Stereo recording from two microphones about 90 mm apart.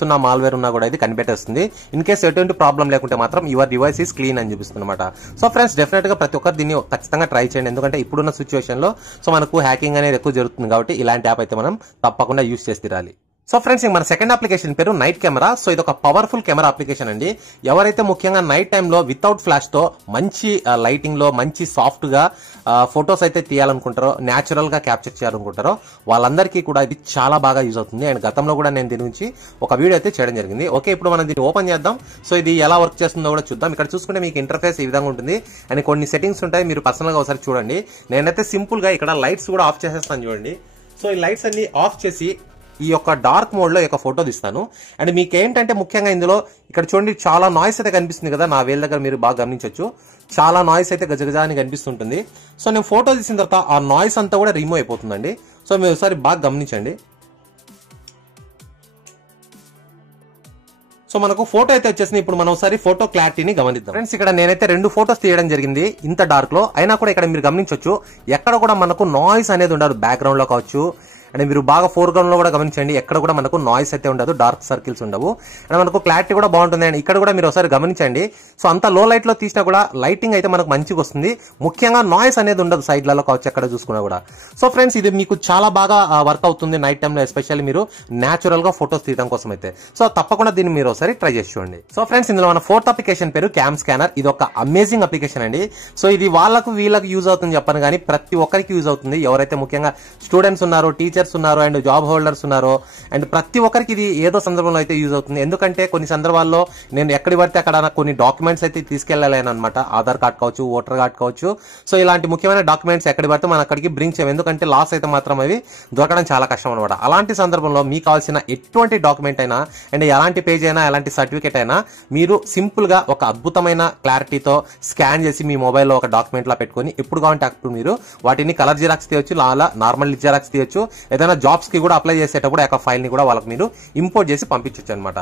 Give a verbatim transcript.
ఉన్న మాల్వేర్ ఉన్నా కూడా ఇది కనిపెట్టేస్తుంది. ఇన్ కేసు ఎటువంటి ప్రాబ్లం లేకుంటే మాత్రం యువర్ డివైస్ ఈస్ క్లీన్ అని చూపిస్తుంది అనమాట. సో ఫ్రెండ్స్ డెఫినెట్ గా ప్రతి ఒక్కరు దీన్ని ఖచ్చితంగా ట్రై చేయండి. ఎందుకంటే ఇప్పుడున్న సిచ్యువేషన్ లో సో మనకు హ్యాకింగ్ అనేది ఎక్కువ జరుగుతుంది కాబట్టి ఇలాంటి యాప్ అయితే మనం తప్పకుండా యూజ్ చేసి తీరాలి. సో ఫ్రెండ్స్ మన సెకండ్ అప్లికేషన్ పేరు నైట్ కెమెరా. సో ఇది ఒక పవర్ఫుల్ కెమెరా అప్లికేషన్ అండి. ఎవరైతే ముఖ్యంగా నైట్ టైంలో వితౌట్ ఫ్లాష్ తో మంచి లైటింగ్ లో మంచి సాఫ్ట్ గా ఫొటోస్ అయితే తీయాలనుకుంటారో, న్యాచురల్ గా క్యాప్చర్ చేయాలనుకుంటారో వాళ్ళందరికీ కూడా ఇది చాలా బాగా యూజ్ అవుతుంది. అండ్ గతంలో కూడా నేను దీని గురించి ఒక వీడియో అయితే చేయడం జరిగింది. ఓకే, ఇప్పుడు మనం దీన్ని ఓపెన్ చేద్దాం. సో ఇది ఎలా వర్క్ చేస్తుందో కూడా చూద్దాం. ఇక్కడ చూసుకుంటే మీకు ఇంటర్ఫేస్ ఈ విధంగా ఉంటుంది అండ్ కొన్ని సెట్టింగ్స్ ఉంటాయి, మీరు పర్సనల్ గా ఒకసారి చూడండి. నేనైతే సింపుల్ గా ఇక్కడ లైట్స్ కూడా ఆఫ్ చేసేస్తాను చూడండి. సో ఈ లైట్స్ అన్ని ఆఫ్ చేసి ఈ యొక్క డార్క్ మోడ్ లో ఒక ఫోటో తీస్తాను. అండ్ మీకు ఏంటంటే ముఖ్యంగా ఇందులో ఇక్కడ చూడండి చాలా నాయిస్ అయితే కనిపిస్తుంది కదా, నా వేల దగ్గర మీరు బాగా గమనించవచ్చు. చాలా నాయిస్ అయితే గజగజా అని కనిపిస్తుంటుంది. సో నేను ఫోటో తీసిన తర్వాత ఆ నాయిస్ అంతా కూడా రిమూవ్ అయిపోతుందండి. సో మీరు ఒకసారి బాగా గమనించండి. సో మనకు ఫోటో అయితే వచ్చేసింది. ఇప్పుడు మనం ఒకసారి ఫోటో క్లారిటీని గమనిద్దాం. ఫ్రెండ్స్ ఇక్కడ నేనైతే రెండు ఫోటోస్ తీయడం జరిగింది ఇంత డార్క్ లో. అయినా కూడా ఇక్కడ మీరు గమనించవచ్చు ఎక్కడ కూడా మనకు నాయిస్ అనేది ఉండదు. బ్యాక్గ్రౌండ్ లో కావచ్చు అండ్ మీరు బాగా ఫోర్ గ్రౌండ్ లో కూడా గమనించండి, ఎక్కడ కూడా మనకు నాయిస్ అయితే ఉండదు, డార్క్ సర్కిల్స్ ఉండవు అండ్ మనకు క్లారిటీ కూడా బాగుంటుంది. అండ్ ఇక్కడ కూడా మీరు ఒకసారి గమనించండి. సో అంత లో లైట్ లో తీసినా కూడా లైటింగ్ అయితే మనకు మంచిగా వస్తుంది. ముఖ్యంగా నాయిస్ అనేది ఉండదు సైడ్లలో కావచ్చు ఎక్కడ చూసుకున్నా కూడా. సో ఫ్రెండ్స్ ఇది మీకు చాలా బాగా వర్క్ అవుతుంది నైట్ టైంలో, ఎస్పెషల్లీ మీరు న్యాచురల్ గా ఫోటోస్ తీయడం కోసం అయితే. సో తప్పకుండా దీన్ని మీరు ఒకసారి ట్రై చేసి చూడండి. సో ఫ్రెండ్స్ ఇందులో మన ఫోర్త్ అప్లికేషన్ పేరు క్యామ్ స్కానర్. ఇది ఒక అమేజింగ్ అప్లికేషన్ అండి. సో ఇది వాళ్ళకు వీళ్ళకి యూజ్ అవుతుంది చెప్పను కానీ ప్రతి ఒక్కరికి యూజ్ అవుతుంది. ఎవరైతే ముఖ్యంగా స్టూడెంట్స్ ఉన్నారో, టీచర్స్ ఉన్నారో అండ్ జాబ్ హోల్డర్స్ ఉన్నారో అండ్ ప్రతి ఒక్కరికి ఇది ఏదో సందర్భంలో అయితే యూజ్ అవుతుంది. ఎందుకంటే కొన్ని సందర్భాల్లో నేను ఎక్కడి పడితే అక్కడ కొన్ని డాక్యుమెంట్స్ అయితే తీసుకెళ్లలేను అనమాట. ఆధార్ కార్డ్ కావచ్చు, ఓటర్ కార్డ్ కావచ్చు. సో ఇలాంటి ముఖ్యమైన డాక్యుమెంట్స్ ఎక్కడి పడితే మనం అక్కడికి బ్రింగ్ చేయం, ఎందుకంటే లాస్ అయితే మాత్రం అవి దొరకడం చాలా కష్టం అనమాట. అలాంటి సందర్భంలో మీకు కావాల్సిన ఎటువంటి డాక్యుమెంట్ అయినా అండ్ ఎలాంటి పేజ్ అయినా ఎలాంటి సర్టిఫికేట్ అయినా మీరు సింపుల్ గా ఒక అద్భుతమైన క్లారిటీతో స్కాన్ చేసి మీ మొబైల్లో ఒక డాక్యుమెంట్ లా పెట్టుకుని ఎప్పుడు కావాలంటే అప్పుడు మీరు వాటిని కలర్ జిరాక్స్ తీయొచ్చు, అలా నార్మల్ జిరాక్స్ తీయొచ్చు. ఏదైనా జాబ్స్ కి కూడా అప్లై చేసేటప్పుడు ఆ ఫైల్ ని కూడా వాళ్ళకి మీరు ఇంపోర్ట్ చేసి పంపించవచ్చు అనమాట.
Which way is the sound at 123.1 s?
55° right (ahead or behind).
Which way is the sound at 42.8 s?
35° right (ahead or behind).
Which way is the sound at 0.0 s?
45° right (ahead or behind).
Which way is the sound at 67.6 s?
30° right (ahead or behind).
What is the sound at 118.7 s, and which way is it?
Speech, 40° right (ahead or behind).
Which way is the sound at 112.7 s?
40° right (ahead or behind).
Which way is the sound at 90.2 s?
35° right (ahead or behind).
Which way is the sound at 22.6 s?
50° right (ahead or behind).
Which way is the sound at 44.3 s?
80° right.